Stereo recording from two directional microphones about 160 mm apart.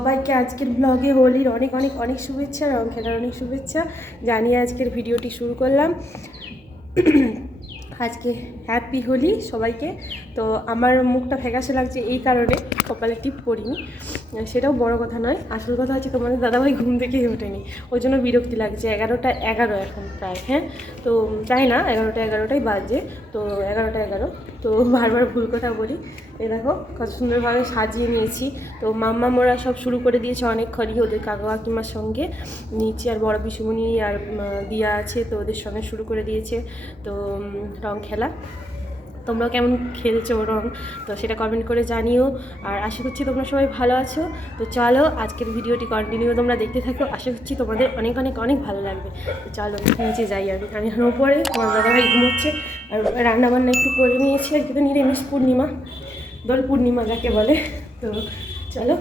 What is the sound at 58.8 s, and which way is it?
A woman's voice, 15° left (ahead or behind).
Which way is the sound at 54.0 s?
10° left (ahead or behind).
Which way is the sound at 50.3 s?
5° left (ahead or behind).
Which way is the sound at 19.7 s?
5° left (ahead or behind).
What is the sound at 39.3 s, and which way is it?
A woman's voice, 10° left (ahead or behind).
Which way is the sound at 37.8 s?
5° left (ahead or behind).